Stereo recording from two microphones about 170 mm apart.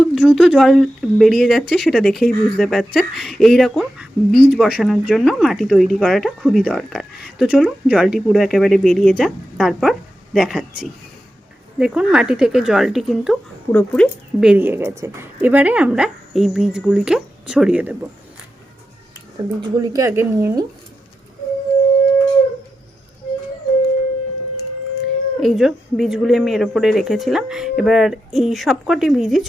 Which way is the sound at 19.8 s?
20° right (ahead or behind).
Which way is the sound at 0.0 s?
5° right (ahead or behind).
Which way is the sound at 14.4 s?
10° right (ahead or behind).